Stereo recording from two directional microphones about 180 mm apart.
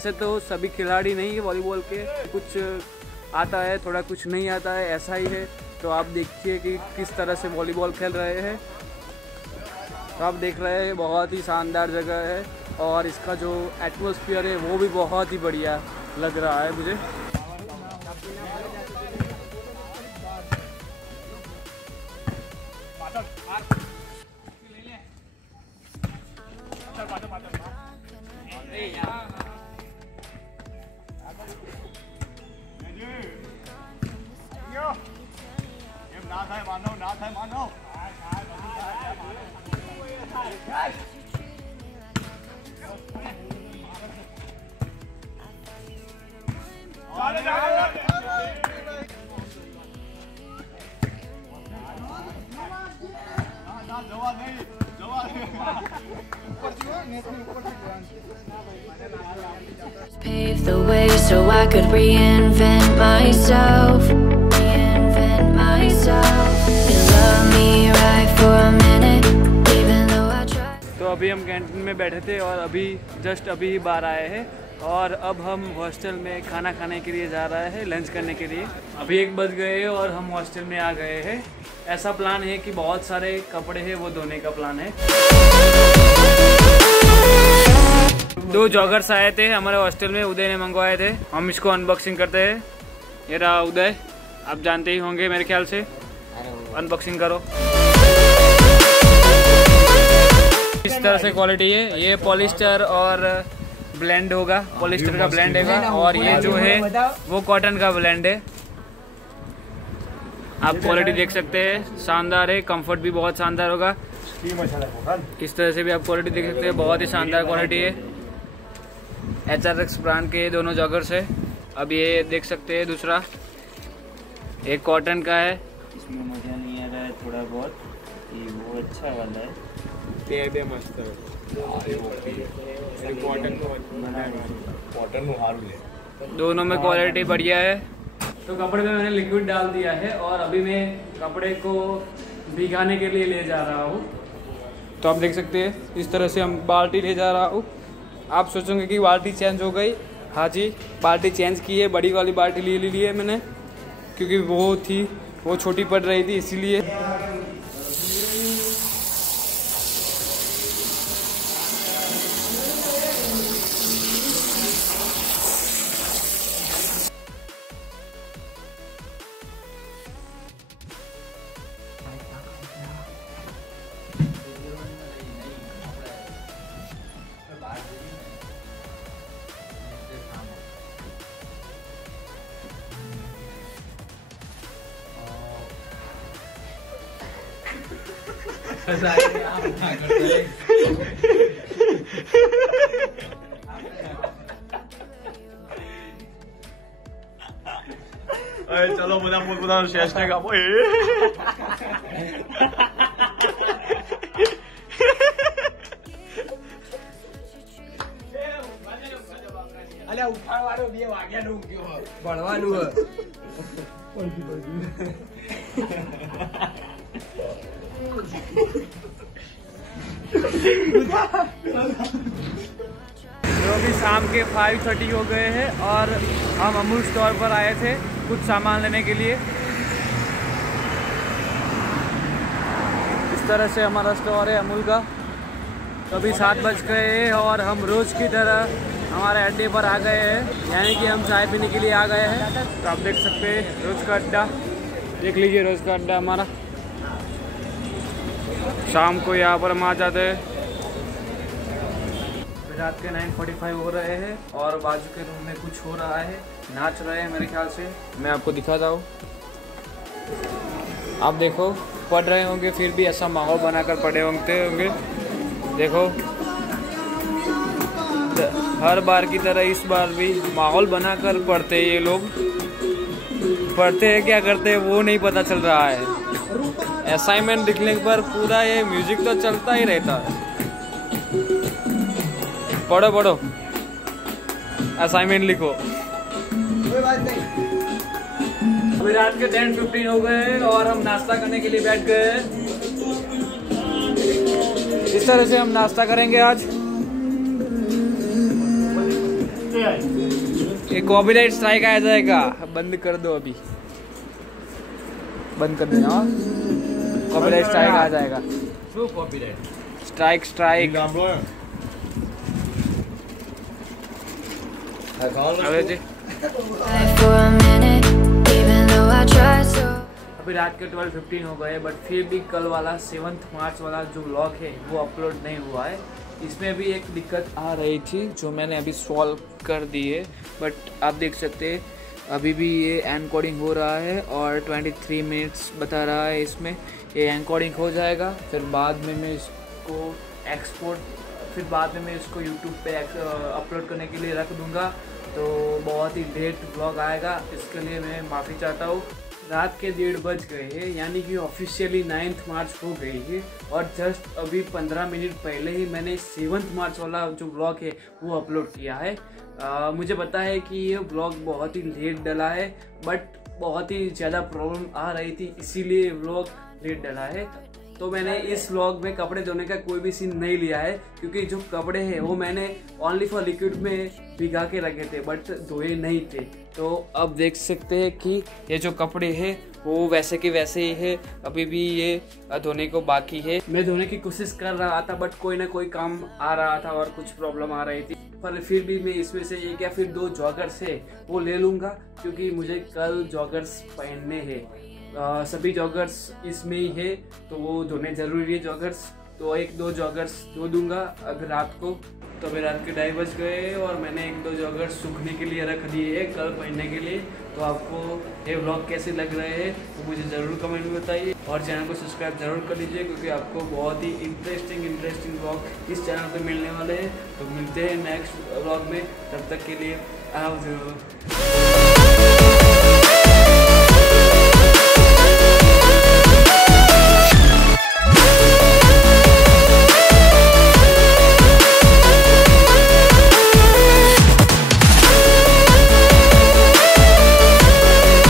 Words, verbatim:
वैसे तो सभी खिलाड़ी नहीं है वॉलीबॉल के, कुछ आता है थोड़ा कुछ नहीं आता है, ऐसा ही है। तो आप देखिए कि किस तरह से वॉलीबॉल खेल रहे हैं। तो आप देख रहे हैं बहुत ही शानदार जगह है और इसका जो एटमॉस्फेयर है वो भी बहुत ही बढ़िया लग रहा है मुझे। Pave the way so I could reinvent myself, reinvent myself. You love me right for a minute, even though I try. तो अभी हम कैंटीन में बैठे थे और अभी जस्ट अभी ही बाहर आए हैं और अब हम हॉस्टल में खाना खाने के लिए जा रहे हैं, लंच करने के लिए। अभी एक बज गए और हम हॉस्टल में आ गए हैं। ऐसा प्लान है कि बहुत सारे कपड़े हैं वो धोने का प्लान है। दो जॉगर्स आए थे हमारे हॉस्टल में, उदय ने मंगवाए थे। हम इसको अनबॉक्सिंग करते हैं। ये रहा उदय, आप जानते ही होंगे मेरे ख्याल से। अनबॉक्सिंग करो। इस तरह से क्वालिटी है। ये पॉलिस्टर और ब्लेंड होगा, पॉलिस्टर का ब्लेंड है और ये जो है वो कॉटन का ब्लेंड है। आप क्वालिटी देख सकते हैं, शानदार है। कंफर्ट भी बहुत शानदार होगा। इस तरह से भी आप क्वालिटी देख सकते हैं, बहुत ही शानदार क्वालिटी है। एच आर एक्स ब्रांड के दोनों जॉगर्स है। अब ये देख सकते हैं दूसरा, एक कॉटन का है। इसमें मजा नहीं आ रहा है थोड़ा बहुत, ये वो अच्छा वाला है। ते दे मस्त है कॉटन कॉटन हारू। दोनों में क्वालिटी बढ़िया है। तो कपड़े में मैंने लिक्विड डाल दिया है और अभी मैं कपड़े को भिगाने के लिए ले जा रहा हूँ। तो आप देख सकते हैं इस तरह से हम बाल्टी ले जा रहा हूँ। आप सोचोगे कि बाल्टी चेंज हो गई। हाँ जी, बाल्टी चेंज की है। बड़ी वाली बाल्टी ले ली है मैंने, क्योंकि वो थी वो छोटी पड़ रही थी इसीलिए। अरे चलो બધા પોતપોતાનો હેશટેગ આપો। અલ્યા ઉઠાડવાનો બે વાગ્યાનો ઊંઘ્યો ભણવાનું હે પડતી પડતી। तो अभी शाम के फाइव थर्टी हो गए हैं और हम अमूल स्टोर पर आए थे कुछ सामान लेने के लिए। इस तरह से हमारा स्टोर है अमूल का। तो अभी सात बज गए हैं और हम रोज़ की तरह हमारे अड्डे पर आ गए हैं, यानी कि हम चाय पीने के लिए आ गए हैं। तो आप देख सकते हैं रोज़ का अड्डा, देख लीजिए रोज़ का अड्डा हमारा। शाम को यहाँ पर हम आ जाते हैं। रात के नाइन फोर्टी फाइव हो रहे हैं और बाजू के रूम में कुछ हो रहा है, नाच रहे हैं मेरे ख्याल से। मैं आपको दिखाता हूँ, आप देखो पढ़ रहे होंगे फिर भी ऐसा माहौल बनाकर पढ़े होंगे होंगे देखो हर बार की तरह इस बार भी माहौल बनाकर पढ़ते हैं ये लोग। पढ़ते हैं क्या करते हैं वो नहीं पता चल रहा है। असाइनमेंट लिखने पर पूरा ये म्यूजिक तो चलता ही रहता है। पढ़ो पढ़ो असाइनमेंट लिखो। कोई बात नहीं। अभी रात के टेन फिफ्टीन हो गए हैं और हम नाश्ता करने के लिए बैठ गए हैं। इस तरह से हम नाश्ता करेंगे आज। एक कॉपीराइट स्ट्राइक आ जाएगा, बंद कर दो अभी, बंद कर देना। कॉपीराइट स्ट्राइक आ जाएगा। कॉपीराइट स्ट्राइक स्ट्राइक अभी रात के ट्वेल्व फिफ्टीन हो गए बट फिर भी कल वाला सेवन्थ मार्च वाला जो व्लॉग है वो अपलोड नहीं हुआ है। इसमें भी एक दिक्कत आ रही थी जो मैंने अभी सॉल्व कर दी है, बट आप देख सकते हैं अभी भी ये एनकोडिंग हो रहा है और तेईस मिनट्स बता रहा है। इसमें ये एनकोडिंग हो जाएगा, फिर बाद में मैं इसको एक्सपोर्ट फिर बाद में मैं इसको यूट्यूब पे अपलोड करने के लिए रख दूँगा। तो बहुत ही लेट व्लॉग आएगा, इसके लिए मैं माफ़ी चाहता हूँ। रात के डेढ़ बज गए हैं, यानी कि ऑफिशियली नाइन्थ मार्च हो गई है और जस्ट अभी पंद्रह मिनट पहले ही मैंने सेवन्थ मार्च वाला जो व्लॉग है वो अपलोड किया है। आ, मुझे पता है कि ये व्लॉग बहुत ही लेट डला है, बट बहुत ही ज़्यादा प्रॉब्लम आ रही थी इसीलिए व्लॉग लेट डला है। तो मैंने इस व्लॉग में कपड़े धोने का कोई भी सीन नहीं लिया है, क्योंकि जो कपड़े हैं वो मैंने ओनली फॉर लिक्विड में भिगा के रखे थे बट धोए नहीं थे। तो अब देख सकते हैं कि ये जो कपड़े हैं वो वैसे के वैसे ही है, अभी भी ये धोने को बाकी है। मैं धोने की कोशिश कर रहा था बट कोई ना कोई काम आ रहा था और कुछ प्रॉब्लम आ रही थी, पर फिर भी मैं इसमें से एक या फिर दो जॉगर्स है वो ले लूँगा, क्योंकि मुझे कल जॉगर्स पहनने हैं। आ, सभी जॉगर्स इसमें ही है तो वो धोने ज़रूरी है जॉगर्स। तो एक दो जॉगर्स धो दूंगा अभी रात को। तो अभी रात के ढाई बज गए और मैंने एक दो जॉगर्स सूखने के लिए रख दिए है कल पहनने के लिए। तो आपको ये व्लॉग कैसे लग रहे हैं तो मुझे ज़रूर कमेंट में बताइए और चैनल को सब्सक्राइब जरूर कर लीजिए, क्योंकि आपको बहुत ही इंटरेस्टिंग इंटरेस्टिंग व्लॉग इस चैनल पे मिलने वाले हैं। तो मिलते हैं नेक्स्ट व्लॉग में, तब तक के लिए आओ।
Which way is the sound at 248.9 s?
5° left (ahead or behind).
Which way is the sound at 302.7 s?
20° left (ahead or behind).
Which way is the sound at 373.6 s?
15° left (ahead or behind).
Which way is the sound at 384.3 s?
10° left (ahead or behind).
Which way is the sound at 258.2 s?
20° left (ahead or behind).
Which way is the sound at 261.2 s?
25° left (ahead or behind).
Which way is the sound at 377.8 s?
25° left (ahead or behind).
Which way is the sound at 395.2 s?
15° left (ahead or behind).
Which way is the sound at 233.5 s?
15° left (ahead or behind).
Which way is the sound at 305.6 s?
15° left (ahead or behind).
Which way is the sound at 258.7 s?
40° left (ahead or behind).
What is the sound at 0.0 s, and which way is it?
Speech, 10° left (ahead or behind).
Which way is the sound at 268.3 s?
10° left (ahead or behind).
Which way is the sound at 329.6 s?
Centre (ahead or behind).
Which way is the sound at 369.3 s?
15° left (ahead or behind).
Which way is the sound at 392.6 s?
20° left (ahead or behind).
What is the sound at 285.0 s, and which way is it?
A man's voice, 5° left (ahead or behind).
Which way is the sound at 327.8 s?
35° left (ahead or behind).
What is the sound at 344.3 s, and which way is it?
Speech, 5° left (ahead or behind).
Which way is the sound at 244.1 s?
5° left (ahead or behind).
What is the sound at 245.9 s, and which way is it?
Speech, 35° left (ahead or behind).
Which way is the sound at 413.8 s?
Centre (ahead or behind).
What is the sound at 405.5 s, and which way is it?
Speech, 5° right (ahead or behind).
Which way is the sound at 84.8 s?
Centre (ahead or behind).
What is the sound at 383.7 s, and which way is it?
Speech, 20° left (ahead or behind).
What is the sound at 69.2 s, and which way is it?
Music, centre (ahead or behind).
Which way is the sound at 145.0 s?
5° left (ahead or behind).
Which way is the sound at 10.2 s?
15° left (ahead or behind).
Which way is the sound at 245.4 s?
55° left (ahead or behind).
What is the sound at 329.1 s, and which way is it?
Speech, 20° left (ahead or behind).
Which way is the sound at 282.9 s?
Centre (ahead or behind).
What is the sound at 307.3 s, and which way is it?
Speech, 15° left (ahead or behind).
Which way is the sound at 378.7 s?
Centre (ahead or behind).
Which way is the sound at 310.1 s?
5° right (ahead or behind).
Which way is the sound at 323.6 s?
10° left (ahead or behind).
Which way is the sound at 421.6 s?
Centre (ahead or behind).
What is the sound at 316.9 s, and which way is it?
Music, centre (ahead or behind).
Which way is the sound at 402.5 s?
Centre (ahead or behind).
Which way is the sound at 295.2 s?
20° left (ahead or behind).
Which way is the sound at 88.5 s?
10° left (ahead or behind).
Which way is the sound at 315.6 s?
5° right (ahead or behind).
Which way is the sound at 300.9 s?
5° left (ahead or behind).